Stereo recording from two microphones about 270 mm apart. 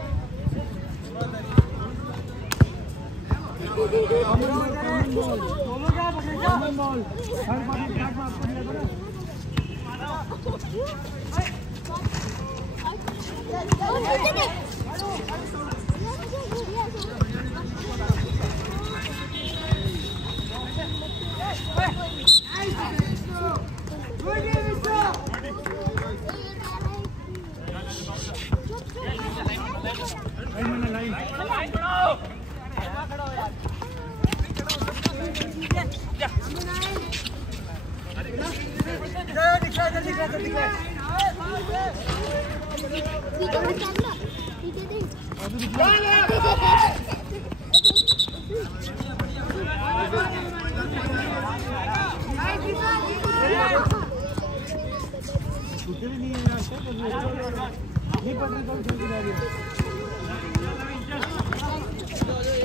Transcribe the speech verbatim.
नहीं पड़ रही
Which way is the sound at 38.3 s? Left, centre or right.
Centre.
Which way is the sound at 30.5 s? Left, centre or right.
Centre.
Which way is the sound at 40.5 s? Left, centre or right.
Centre.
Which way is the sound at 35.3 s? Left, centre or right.
Centre.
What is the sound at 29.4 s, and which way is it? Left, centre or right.
Hubbub, centre.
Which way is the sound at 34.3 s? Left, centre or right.
Centre.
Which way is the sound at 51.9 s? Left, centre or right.
Left.